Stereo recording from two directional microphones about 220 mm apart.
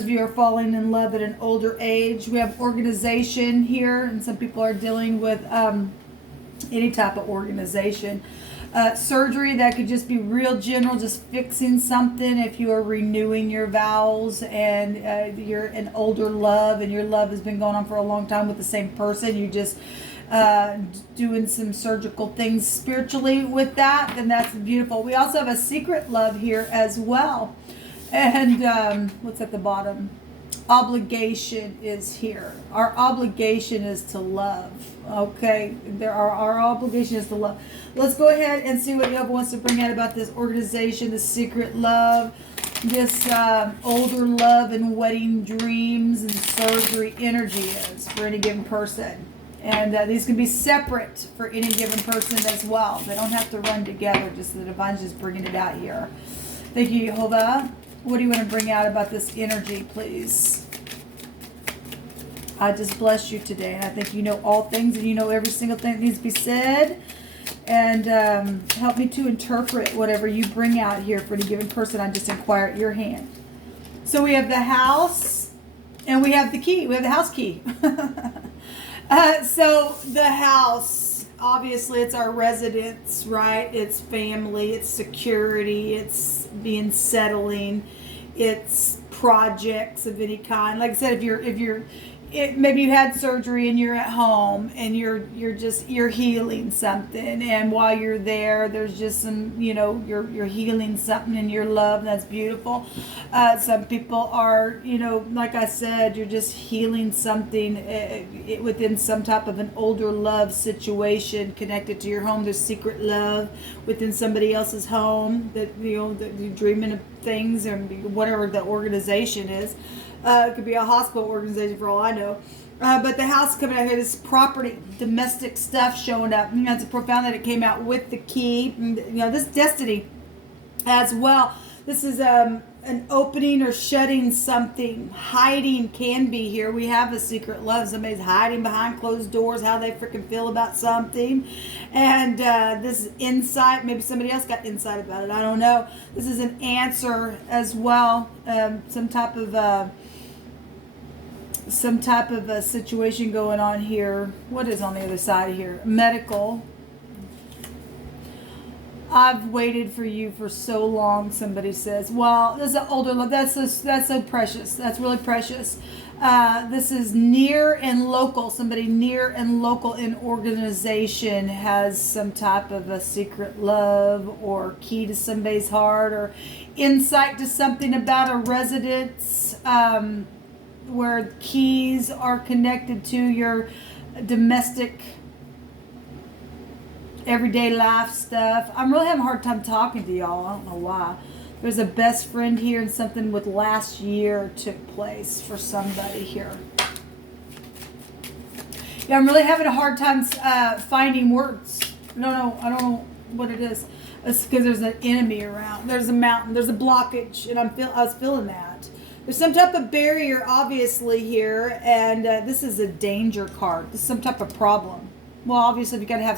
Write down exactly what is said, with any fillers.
of you are falling in love at an older age. We have organization here, and some people are dealing with um, any type of organization. Uh, surgery, that could just be real general, just fixing something. If you are renewing your vows and uh, you're an older love and your love has been going on for a long time with the same person, you just uh, doing some surgical things spiritually with that, then that's beautiful. We also have a secret love here as well. And um, what's at the bottom? Obligation is here. Our obligation is to love. Okay, there are our obligation is to love. Let's go ahead and see what Jehovah wants to bring out about this organization, the secret love, this um, older love and wedding dreams and surgery energy is for any given person. And uh, these can be separate for any given person as well. They don't have to run together. Just the divine's just bringing it out here. Thank you, Jehovah. What do you want to bring out about this energy, please? I just bless you today, and I think you know all things, and you know every single thing that needs to be said. And um, help me to interpret whatever you bring out here for any given person. I just inquire at your hand. So we have the house, and we have the key. We have the house key. uh, so the house, obviously, it's our residence, right? It's family, it's security, it's being settling, it's projects of any kind. Like I said, if you're if you're It, maybe you had surgery and you're at home and you're you're just you're healing something, and while you're there, there's just some, you know, you're you're healing something in your love. That's beautiful. Uh, some people are, you know, like I said, you're just healing something uh, within some type of an older love situation connected to your home. There's secret love within somebody else's home that, you know, that you're dreaming of things, or whatever the organization is. Uh, it could be a hospital organization for all I know. Uh, but the house coming out here, this property, domestic stuff showing up. You know, it's profound that it came out with the key. You know, this destiny as well. This is um, an opening or shutting something. Hiding can be here. We have a secret love. Somebody's hiding behind closed doors, how they freaking feel about something. And uh, this is insight. Maybe somebody else got insight about it. I don't know. This is an answer as well. Um, some type of... Uh, some type of a situation going on here. What is on the other side here? Medical. I've waited for you for so long, somebody says. Well, this is an older love. That's so, that's so precious. That's really precious. Uh, this is near and local. Somebody near and local in organization has some type of a secret love or key to somebody's heart or insight to something about a residence. Um... where keys are connected to your domestic everyday life stuff. I'm really having a hard time talking to y'all. I don't know why. There's a best friend here, and something with last year took place for somebody here. Yeah, I'm really having a hard time uh, finding words. I don't know. I don't know what it is. It's because there's an enemy around. There's a mountain. There's a blockage, and I'm feel. I was feeling that. There's some type of barrier, obviously, here, and uh, this is a danger card. This is some type of problem. Well, obviously, you got to have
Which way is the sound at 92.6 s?
25° left (ahead or behind).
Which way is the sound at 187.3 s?
25° left (ahead or behind).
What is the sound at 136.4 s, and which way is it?
A woman's voice, 30° left (ahead or behind).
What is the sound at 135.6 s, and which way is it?
A woman's voice, 5° left (ahead or behind).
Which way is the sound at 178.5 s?
25° left (ahead or behind).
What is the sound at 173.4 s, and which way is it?
A woman's voice, 20° left (ahead or behind).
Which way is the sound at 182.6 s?
25° left (ahead or behind).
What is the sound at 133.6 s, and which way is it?
A woman's voice, 35° left (ahead or behind).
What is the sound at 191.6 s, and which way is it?
A woman's voice, 25° left (ahead or behind).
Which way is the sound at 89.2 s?
35° left (ahead or behind).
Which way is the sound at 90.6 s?
35° left (ahead or behind).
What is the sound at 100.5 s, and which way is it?
A woman's voice, 25° left (ahead or behind).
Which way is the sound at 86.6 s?
35° left (ahead or behind).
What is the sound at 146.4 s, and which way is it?
A woman's voice, 35° left (ahead or behind).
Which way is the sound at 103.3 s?
30° left (ahead or behind).